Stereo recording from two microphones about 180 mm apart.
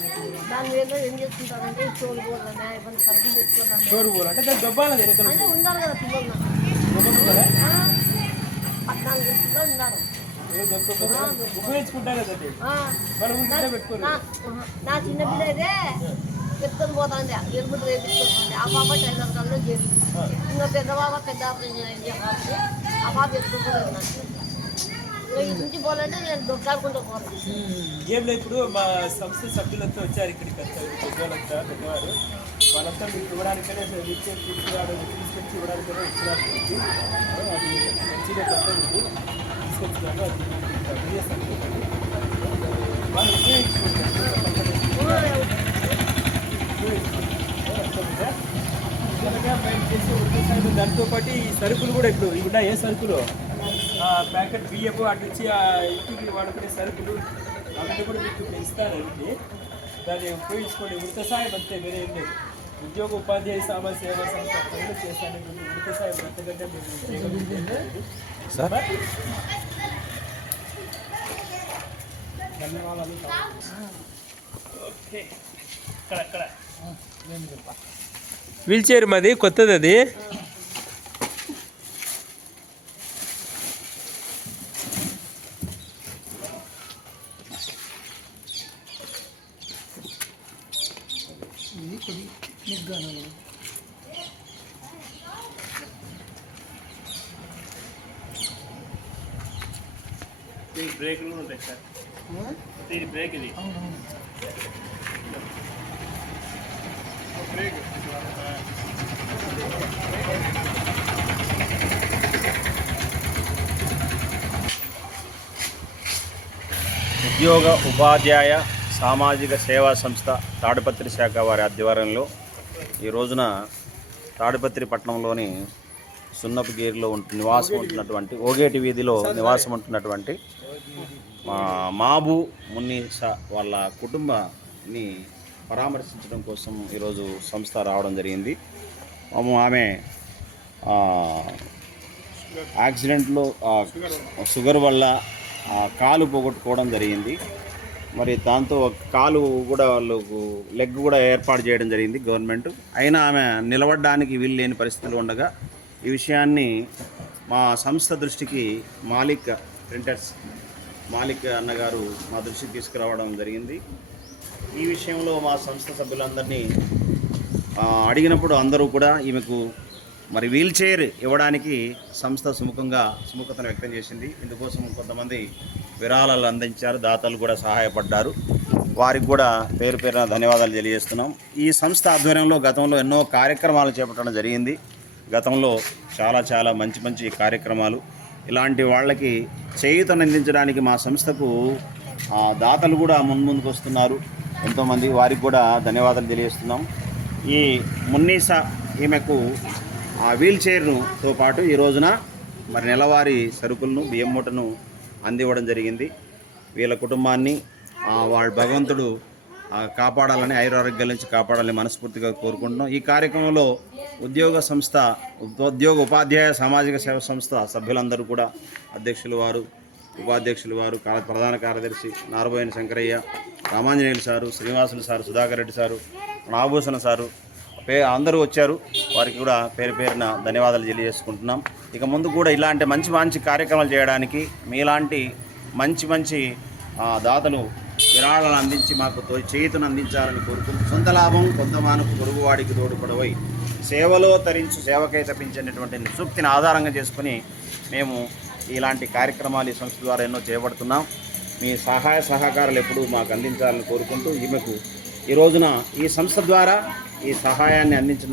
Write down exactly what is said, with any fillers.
దాని మీద ఏం చేస్తుంటారంటే చోరు పోవాలన్నా ఇబ్బంది సరుకులు తెచ్చుకోవాలన్నా చోరు పోవాలంటే దాని దెబ్బాలి అదే ఉండాలి కదా పిల్లలు పద్నాలుగు పిల్లలు ఉన్నారు ఉపయోగించుకుంటారు కదండి నా చిన్న పిల్ల అయితే ఎత్తుకొని పోతాంది ఎరుపుడు వేపించుకుంటుంది ఆ పాప టైలర్ కల్లో చేరి ఇంకా పెద్ద బాబా పెద్ద ఆపరేషన్ కాబట్టి ఆ పాప ఎత్తుకుంటుంది ఇంటి నుంచి పోవాలంటే నేను దొక్కాడుకుంటూ పోవాలి ఏం లేదు ఇప్పుడు మా సంస్థ సభ్యులంతా వచ్చారు ఇక్కడికి పెద్దవాళ్ళంతా పెద్దవారు వాళ్ళంతా మీకు ఇవ్వడానికనే తీసుకురావడం తీసుకొచ్చి ఇవ్వడానికనే వచ్చినారు అది మంచిగా కొత్తది తీసుకొచ్చినాక అది వాళ్ళు ఉపయోగించుకుంటారు దాంతో పాటు ఈ సరుకులు కూడా ఇప్పుడు ఇవి ఏ సరుకులు ప్యాకెట్ బియ్యపు అటు నుంచి ఆ ఇంటికి వాడుకునే సరుకులు అవన్నీ కూడా మీకు ఇస్తారండి దాన్ని ఉపయోగించుకోండి ఉచిత సాయం అంతే వేరే ఏం లేదు ఉద్యోగ ఉపాధ్యాయ సమాజ సేవా సంస్థ పనులు చేస్తాను ఉచిత సాయం అంతకంటే మీరు ధన్యవాదాలు ఓకే అక్కడ వీల్ చైర్ మాది కొత్తది అది బ్రేక్ కూడా ఉంటాయి సార్ ఇది బ్రేక్ ఇది బ్రేక్ ఉద్యోగ ఉపాధ్యాయ సామాజిక సేవా సంస్థ తాడిపత్రి శాఖ వారి ఆధ్వర్యంలో ఈ రోజున తాడిపత్రి పట్టణంలోని సున్నపుగేరిలో ఉంటు నివాసం ఉంటున్నటువంటి ఓగేటి వీధిలో నివాసం ఉంటున్నటువంటి మాబు మున్నీసా వాళ్ళ కుటుంబాన్ని పరామర్శించడం కోసం ఈరోజు సంస్థ రావడం జరిగింది. ఆమె యాక్సిడెంట్లో షుగర్ వల్ల కాలు పోగొట్టుకోవడం జరిగింది. మరి దాంతో కాలు కూడా వాళ్ళకు లెగ్ కూడా ఏర్పాటు చేయడం జరిగింది గవర్నమెంట్. అయినా ఆమె నిలబడడానికి వీలు లేని పరిస్థితులు ఉండగా ఈ విషయాన్ని మా సంస్థ దృష్టికి మాలిక్ ప్రింటర్స్ మాలిక్ అన్నగారు మా దృష్టికి తీసుకురావడం జరిగింది. ఈ విషయంలో మా సంస్థ సభ్యులందరినీ అడిగినప్పుడు అందరూ కూడా ఈమెకు మరి వీల్ చైర్ ఇవ్వడానికి సంస్థ సుముఖంగా సుముఖతను వ్యక్తం చేసింది. ఇందుకోసం కొంతమంది విరాళాలు అందించారు, దాతలు కూడా సహాయపడ్డారు. వారికి కూడా పేరు పేరున ధన్యవాదాలు తెలియజేస్తున్నాం. ఈ సంస్థ ఆధ్వర్యంలో గతంలో ఎన్నో కార్యక్రమాలు చేపట్టడం జరిగింది. గతంలో చాలా చాలా మంచి మంచి కార్యక్రమాలు ఇలాంటి వాళ్ళకి చేయూతను అందించడానికి మా సంస్థకు దాతలు కూడా ముందుకు వస్తున్నారు ఎంతోమంది. వారికి కూడా ధన్యవాదాలు తెలియజేస్తున్నాం. ఈ మున్నీసా ఈమెకు ఆ వీల్ చైర్తో పాటు ఈ రోజున మరి నెలవారీ సరుకులను బియ్యం మూటను అందివ్వడం జరిగింది. వీళ్ళ కుటుంబాన్ని వాళ్ళ భగవంతుడు కాపాడాలని, ఆయురారోగ్యాల నుంచి కాపాడాలని మనస్ఫూర్తిగా కోరుకుంటున్నాం. ఈ కార్యక్రమంలో ఉద్యోగ సంస్థ ఉద్యోగ ఉపాధ్యాయ సామాజిక సేవ సంస్థ సభ్యులందరూ కూడా అధ్యక్షులు వారు, ఉపాధ్యక్షులు వారు, ప్రధాన కార్యదర్శి Naraboina Shankaraiah, Ramanjaneyulu sir, Srinivasulu sir, Sudhakar Reddy sir, నాభూషణ sir pay అందరూ వచ్చారు. వారికి కూడా పేరు పేరున ధన్యవాదాలు తెలియజేసుకుంటున్నాం. ఇక ముందు కూడా ఇలాంటి మంచి మంచి కార్యక్రమాలు చేయడానికి మీలాంటి మంచి మంచి దాతలు విరాళాలు అందించి మాకు చేతును అందించాలని కోరుకుంటూ సొంత లాభం కొంతమానకు పొరుగువాడికి తోడుపడవై సేవలో తరించు సేవకై తప్పించినటువంటి సూక్తిని ఆధారంగా చేసుకుని మేము ఇలాంటి కార్యక్రమాలు ఈ సంస్థ ద్వారా ఎన్నో చేపడుతున్నాం. మీ సహాయ సహకారాలు ఎప్పుడూ మాకు అందించాలని కోరుకుంటూ ఈమెకు ఈ రోజున ఈ సంస్థ ద్వారా ఈ సహాయాన్ని అందించిన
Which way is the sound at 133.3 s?
50° right (ahead or behind).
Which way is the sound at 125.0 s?
15° left (ahead or behind).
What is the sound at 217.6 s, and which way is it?
A man's voice, 45° right (ahead or behind).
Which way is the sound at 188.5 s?
70° right (ahead or behind).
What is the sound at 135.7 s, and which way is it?
A man's voice, 55° right (ahead or behind).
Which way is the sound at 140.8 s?
40° right (ahead or behind).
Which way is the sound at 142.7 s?
45° right (ahead or behind).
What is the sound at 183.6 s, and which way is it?
Speech, 45° left (ahead or behind).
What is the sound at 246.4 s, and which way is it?
Speech, 5° left (ahead or behind).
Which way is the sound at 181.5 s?
70° left (ahead or behind).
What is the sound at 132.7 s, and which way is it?
Speech, 30° right (ahead or behind).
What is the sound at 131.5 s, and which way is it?
Speech, 10° right (ahead or behind).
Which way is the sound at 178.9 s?
10° left (ahead or behind).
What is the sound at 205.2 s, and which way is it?
A man's voice, 60° right (ahead or behind).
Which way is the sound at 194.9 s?
30° right (ahead or behind).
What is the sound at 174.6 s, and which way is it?
Speech, 75° right (ahead or behind).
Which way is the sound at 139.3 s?
55° right (ahead or behind).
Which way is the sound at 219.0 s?
65° right (ahead or behind).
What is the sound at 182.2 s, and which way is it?
Speech, 85° left.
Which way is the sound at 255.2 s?
60° right (ahead or behind).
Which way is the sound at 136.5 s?
25° right (ahead or behind).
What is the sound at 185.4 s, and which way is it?
Speech, 30° right (ahead or behind).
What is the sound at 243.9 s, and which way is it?
Speech, 45° right (ahead or behind).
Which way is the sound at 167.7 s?
50° right (ahead or behind).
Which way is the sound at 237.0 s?
25° right (ahead or behind).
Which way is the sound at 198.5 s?
60° right (ahead or behind).